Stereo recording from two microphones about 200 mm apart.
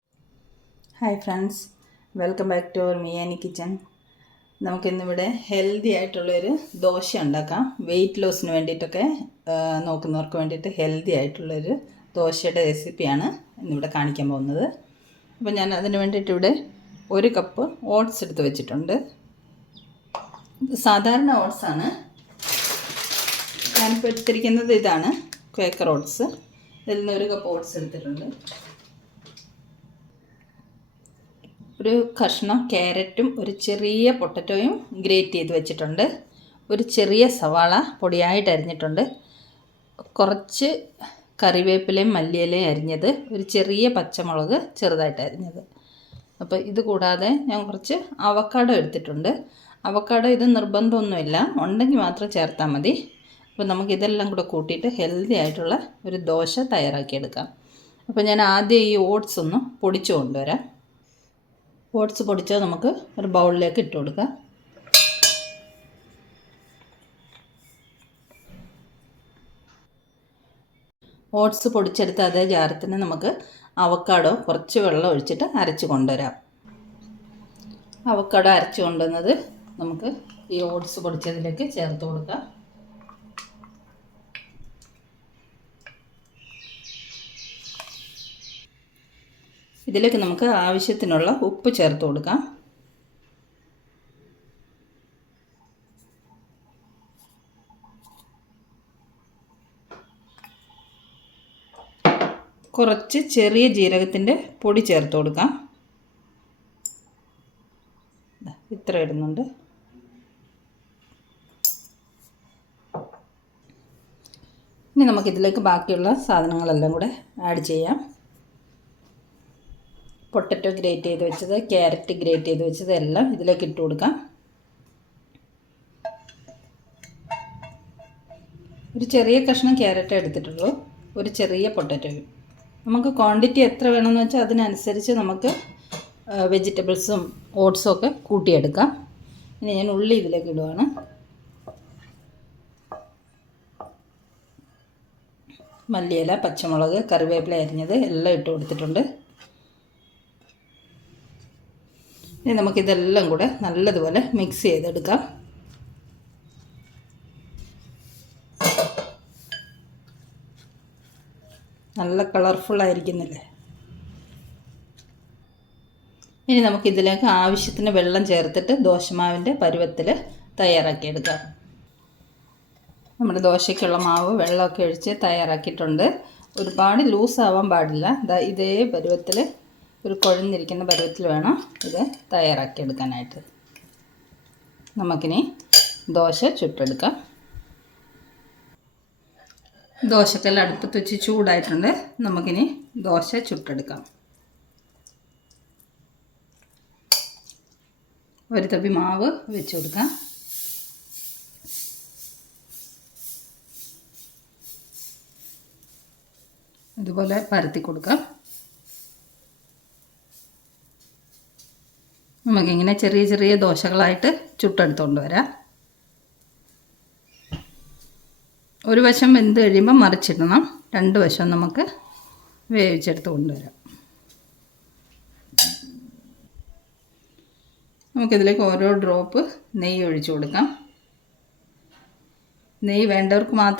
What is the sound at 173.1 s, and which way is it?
A woman's voice, 30° left (ahead or behind).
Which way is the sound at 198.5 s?
55° left (ahead or behind).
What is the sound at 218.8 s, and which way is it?
Speech, 60° left (ahead or behind).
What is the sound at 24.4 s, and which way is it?
A woman's voice, 30° left (ahead or behind).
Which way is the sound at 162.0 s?
35° left (ahead or behind).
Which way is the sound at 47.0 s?
30° left (ahead or behind).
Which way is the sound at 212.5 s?
60° left (ahead or behind).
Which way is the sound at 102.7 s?
40° left (ahead or behind).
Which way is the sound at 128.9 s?
35° left (ahead or behind).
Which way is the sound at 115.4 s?
30° left (ahead or behind).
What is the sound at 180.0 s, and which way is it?
A woman's voice, 35° left (ahead or behind).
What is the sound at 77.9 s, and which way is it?
Speech, 35° left (ahead or behind).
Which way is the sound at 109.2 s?
30° left (ahead or behind).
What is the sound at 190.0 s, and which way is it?
Speech, 60° left (ahead or behind).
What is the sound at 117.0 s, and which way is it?
Speech, 35° left (ahead or behind).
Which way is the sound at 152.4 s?
40° left (ahead or behind).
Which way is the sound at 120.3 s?
35° left (ahead or behind).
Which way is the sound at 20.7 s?
30° left (ahead or behind).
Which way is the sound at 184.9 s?
30° left (ahead or behind).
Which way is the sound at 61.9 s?
30° left (ahead or behind).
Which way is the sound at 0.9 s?
20° left (ahead or behind).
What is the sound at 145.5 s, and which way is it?
Speech, 35° left (ahead or behind).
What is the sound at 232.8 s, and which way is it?
Speech, 55° left (ahead or behind).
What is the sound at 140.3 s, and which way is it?
Speech, 35° left (ahead or behind).